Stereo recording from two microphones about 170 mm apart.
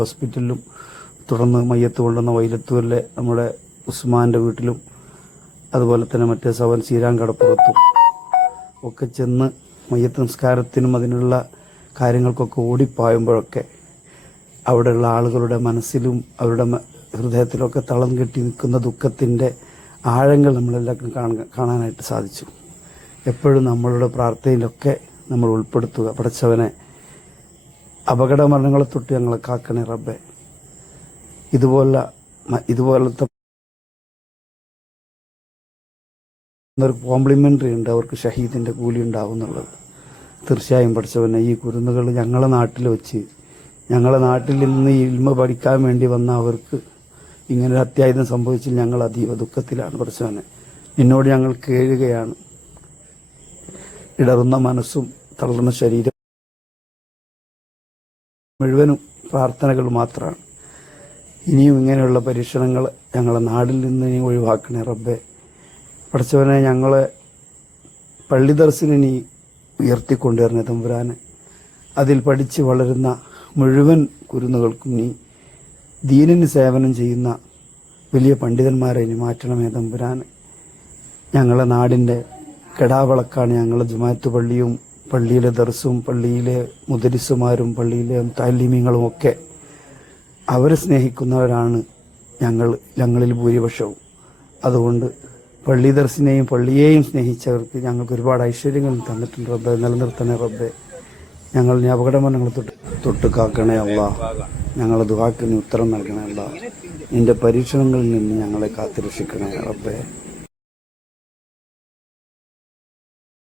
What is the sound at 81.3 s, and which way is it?
Speech, centre (ahead or behind).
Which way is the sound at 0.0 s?
Centre (ahead or behind).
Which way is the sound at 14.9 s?
Centre (ahead or behind).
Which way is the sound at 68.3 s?
Centre (ahead or behind).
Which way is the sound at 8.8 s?
Centre (ahead or behind).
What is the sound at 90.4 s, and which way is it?
Speech, centre (ahead or behind).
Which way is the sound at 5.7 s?
Centre (ahead or behind).